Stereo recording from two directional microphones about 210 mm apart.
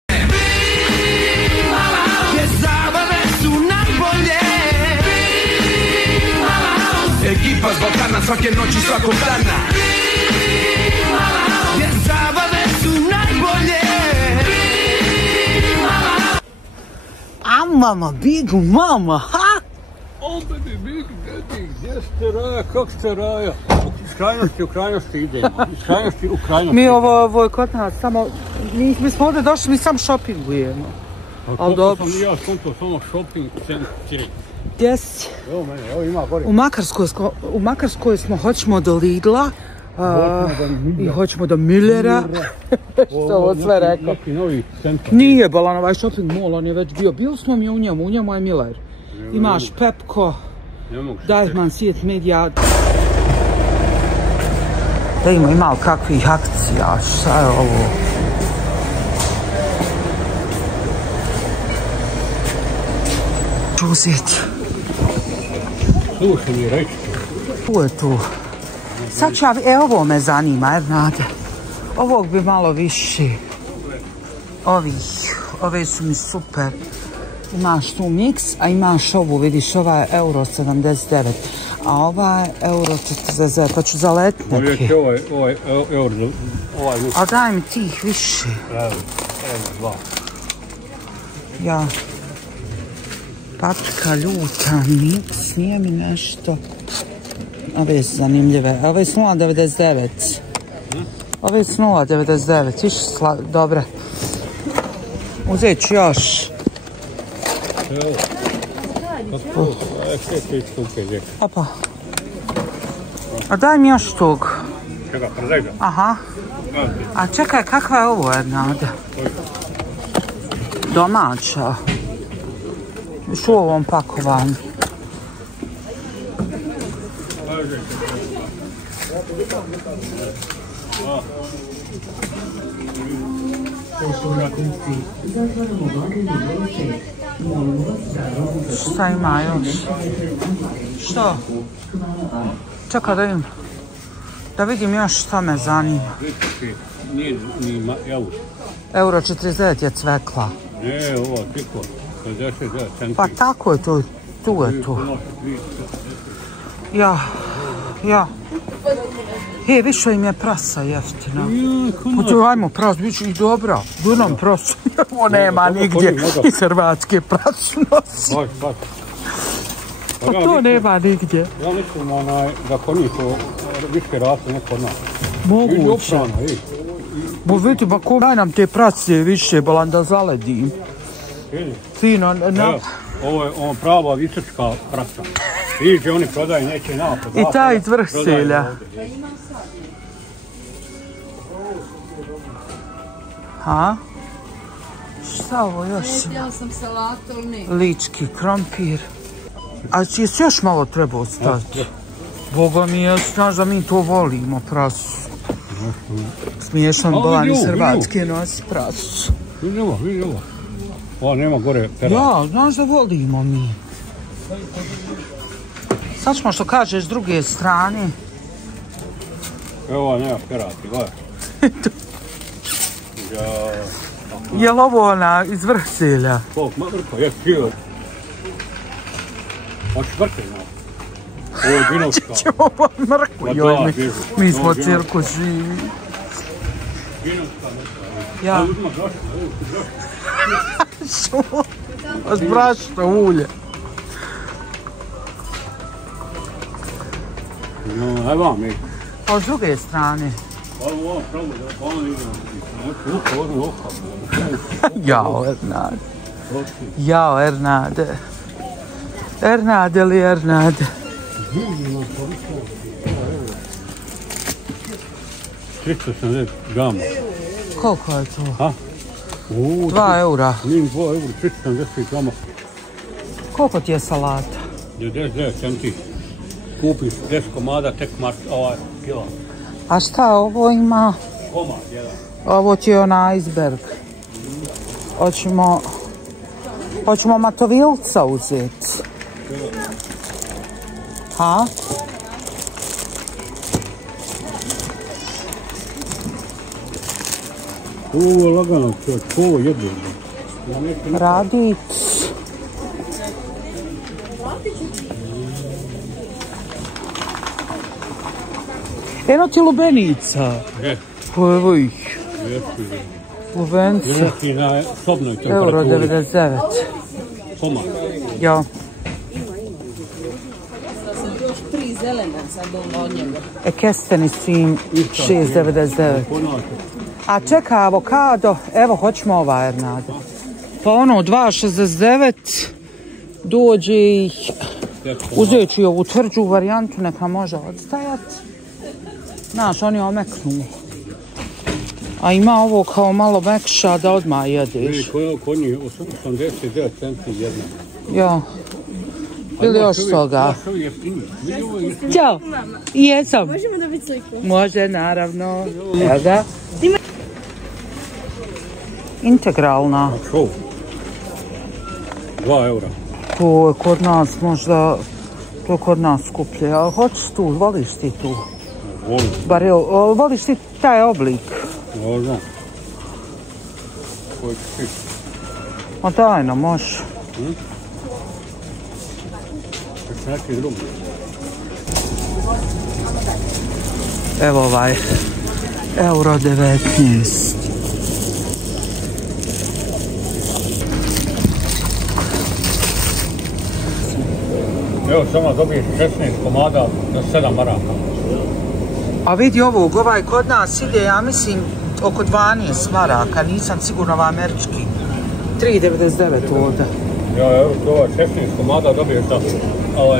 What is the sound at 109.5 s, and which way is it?
Wild animals, 30° left (ahead or behind).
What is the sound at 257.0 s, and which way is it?
Speech, centre (ahead or behind).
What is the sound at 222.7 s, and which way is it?
Zipper, centre (ahead or behind).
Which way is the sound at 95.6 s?
35° left (ahead or behind).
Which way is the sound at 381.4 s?
30° left (ahead or behind).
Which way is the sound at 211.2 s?
50° left (ahead or behind).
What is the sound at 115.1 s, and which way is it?
Speech, 50° left (ahead or behind).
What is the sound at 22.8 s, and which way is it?
Speech, 15° right (ahead or behind).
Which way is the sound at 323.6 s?
10° left (ahead or behind).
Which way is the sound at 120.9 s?
5° left (ahead or behind).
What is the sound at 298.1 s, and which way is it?
Speech, 30° left (ahead or behind).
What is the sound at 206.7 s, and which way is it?
Speech, 15° left (ahead or behind).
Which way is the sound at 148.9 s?
20° left (ahead or behind).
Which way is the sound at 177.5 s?
30° left (ahead or behind).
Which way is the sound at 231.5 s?
15° left (ahead or behind).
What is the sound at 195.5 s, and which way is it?
Speech, 15° left (ahead or behind).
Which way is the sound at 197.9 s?
10° left (ahead or behind).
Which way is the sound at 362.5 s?
30° left (ahead or behind).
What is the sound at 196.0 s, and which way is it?
A woman's voice, 35° left (ahead or behind).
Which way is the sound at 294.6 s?
Centre (ahead or behind).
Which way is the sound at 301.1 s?
25° left (ahead or behind).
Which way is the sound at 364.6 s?
10° left (ahead or behind).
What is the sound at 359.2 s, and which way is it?
Speech, 10° left (ahead or behind).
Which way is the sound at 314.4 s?
30° left (ahead or behind).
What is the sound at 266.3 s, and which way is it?
Speech, centre (ahead or behind).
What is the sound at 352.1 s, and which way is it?
Speech, 5° left (ahead or behind).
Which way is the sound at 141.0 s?
30° left (ahead or behind).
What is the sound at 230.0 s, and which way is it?
Speech, 25° right (ahead or behind).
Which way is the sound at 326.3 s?
25° left (ahead or behind).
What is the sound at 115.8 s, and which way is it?
Speech, centre (ahead or behind).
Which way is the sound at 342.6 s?
30° left (ahead or behind).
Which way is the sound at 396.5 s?
35° left (ahead or behind).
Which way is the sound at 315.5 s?
10° left (ahead or behind).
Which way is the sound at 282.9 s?
5° left (ahead or behind).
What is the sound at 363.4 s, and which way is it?
Speech, 10° left (ahead or behind).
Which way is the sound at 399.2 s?
15° left (ahead or behind).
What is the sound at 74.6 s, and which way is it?
A woman's voice, 15° left (ahead or behind).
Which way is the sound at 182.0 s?
30° left (ahead or behind).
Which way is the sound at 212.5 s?
45° left (ahead or behind).